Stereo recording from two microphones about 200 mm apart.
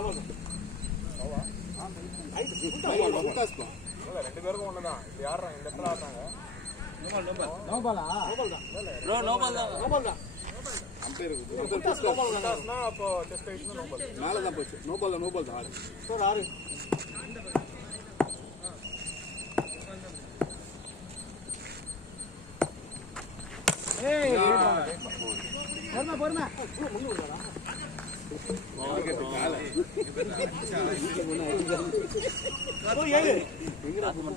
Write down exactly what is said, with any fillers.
ரெண்டு பேருக்கும் ஒண்ணுதான். இது யாருறாங்க? இந்த இடத்துல ஆடுறாங்க. அப்போ டெஸ்ட் ஆயிடுச்சு. நோபால் மேலதான் போச்சு. நோபால் நோபால் தான் ஆடு. சார் ஆறு பொறுமை பொறுமை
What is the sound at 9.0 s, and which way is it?
Speech, 20° right (ahead or behind).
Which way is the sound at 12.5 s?
10° left (ahead or behind).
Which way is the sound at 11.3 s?
35° left (ahead or behind).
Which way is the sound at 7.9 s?
25° left (ahead or behind).